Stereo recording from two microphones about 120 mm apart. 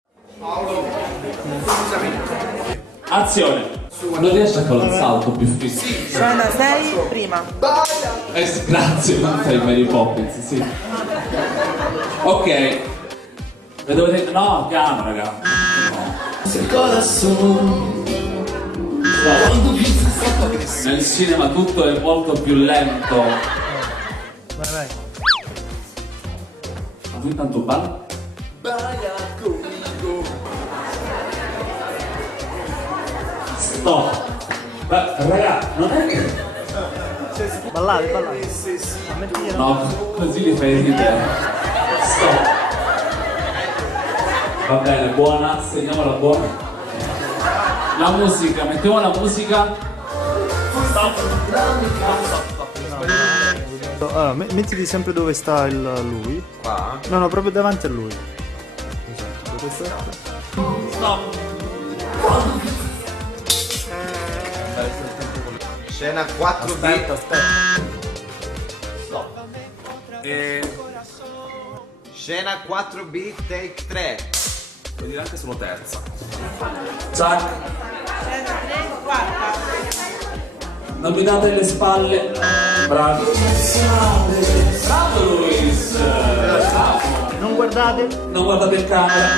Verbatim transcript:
Paolo, azione. Non riesci a fare un salto più fisso? Sì, scena sei prima. Eh, grazie, non sei Mary Poppins, sì. Ok. E dovete... No, piano, raga. Se corazón. Nel cinema tutto è molto più lento. Vai, vai. Ma tu intanto balla? Balla conmigo. Stop. Ma, raga, non è che... Ballate, ballate. No, così li fai ridere. Stop. Va bene, buona, segniamola buona. La musica, mettiamo la musica. Stop. Allora, mettiti sempre dove sta il lui. Qua? No, no, proprio davanti a lui. Esatto. Stop. Scena quattro D. Aspetta, aspetta. Stop. E... Scena quattro B, take tre. Vuol dire anche solo terza. Zac. Scena tre, quarta. Non mi date le spalle. Bravo. Bravo Luis. Bravo. Non guardate. Non guardate il camera.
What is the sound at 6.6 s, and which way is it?
Speech, 20° right (ahead or behind).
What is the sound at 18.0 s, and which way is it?
Music, centre (ahead or behind).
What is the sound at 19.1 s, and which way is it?
Speech, centre (ahead or behind).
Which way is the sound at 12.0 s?
Centre (ahead or behind).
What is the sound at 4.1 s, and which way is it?
Speech, centre (ahead or behind).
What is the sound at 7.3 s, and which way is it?
Speech, centre (ahead or behind).